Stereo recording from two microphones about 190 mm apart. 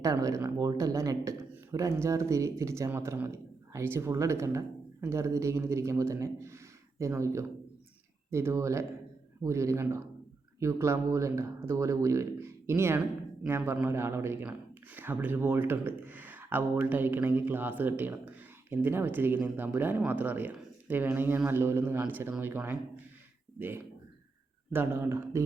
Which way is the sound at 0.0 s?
15° right (ahead or behind).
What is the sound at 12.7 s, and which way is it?
Speech, 15° right (ahead or behind).